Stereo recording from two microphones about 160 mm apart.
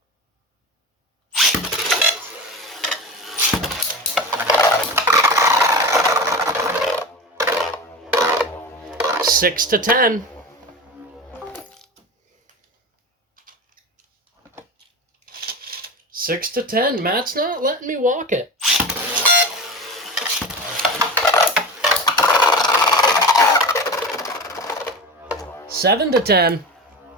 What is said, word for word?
Six to ten. Six to ten. Matt's not letting me walk it. Seven to ten.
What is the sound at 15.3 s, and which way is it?
Speech, 70° right (ahead or behind).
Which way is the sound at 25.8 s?
80° right.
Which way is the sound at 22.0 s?
25° left (ahead or behind).